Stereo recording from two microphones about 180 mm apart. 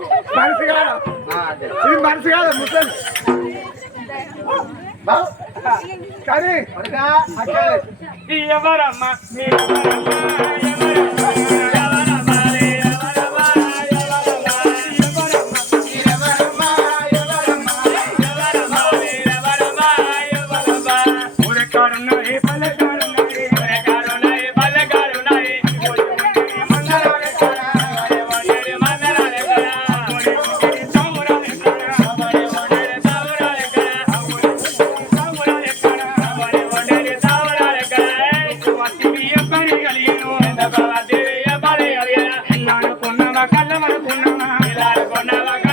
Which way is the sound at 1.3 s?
10° right (ahead or behind).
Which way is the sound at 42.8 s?
30° right (ahead or behind).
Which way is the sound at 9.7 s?
5° left (ahead or behind).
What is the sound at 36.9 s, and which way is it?
Music, 5° right (ahead or behind).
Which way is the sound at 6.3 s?
10° left (ahead or behind).